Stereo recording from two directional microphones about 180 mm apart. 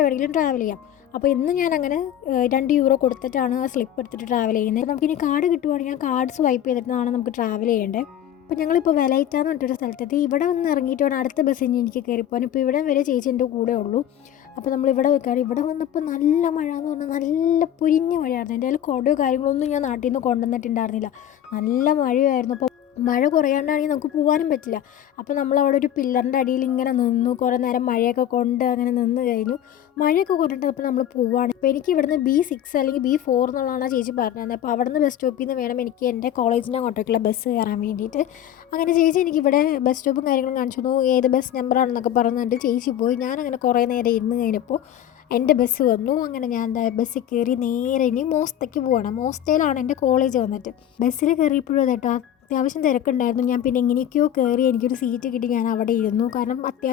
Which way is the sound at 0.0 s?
45° left (ahead or behind).